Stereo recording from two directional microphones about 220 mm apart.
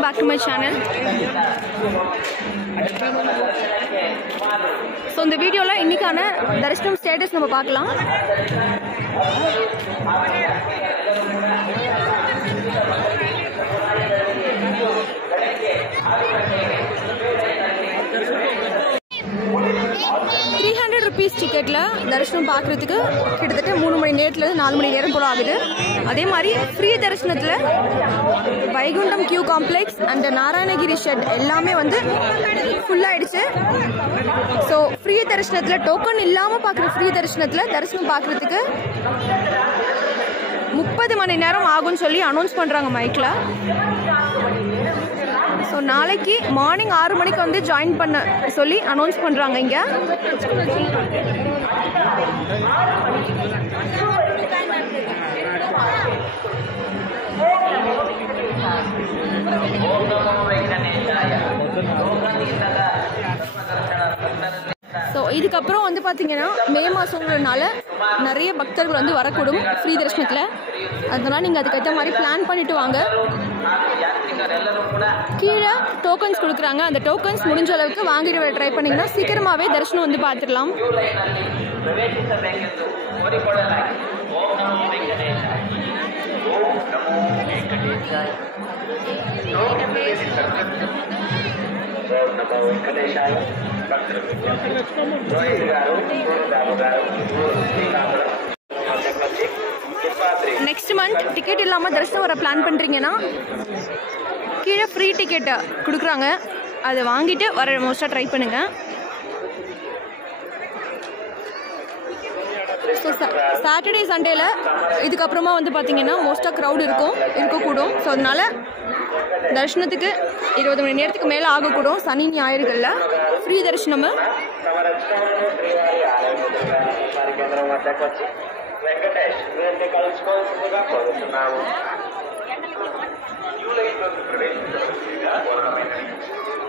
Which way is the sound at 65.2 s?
25° left (ahead or behind).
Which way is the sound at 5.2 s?
10° left (ahead or behind).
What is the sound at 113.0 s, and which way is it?
Speech, 20° left (ahead or behind).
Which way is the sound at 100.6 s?
10° left (ahead or behind).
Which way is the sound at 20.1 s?
15° left (ahead or behind).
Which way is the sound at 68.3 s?
20° left (ahead or behind).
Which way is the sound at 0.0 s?
10° left (ahead or behind).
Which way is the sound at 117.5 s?
10° left (ahead or behind).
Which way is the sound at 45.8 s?
10° left (ahead or behind).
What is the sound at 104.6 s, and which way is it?
A woman's voice, 10° left (ahead or behind).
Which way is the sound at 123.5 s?
25° left (ahead or behind).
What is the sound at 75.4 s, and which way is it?
A woman's voice, 20° left (ahead or behind).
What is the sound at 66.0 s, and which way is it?
A woman's voice, 15° left (ahead or behind).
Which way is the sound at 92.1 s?
40° right (ahead or behind).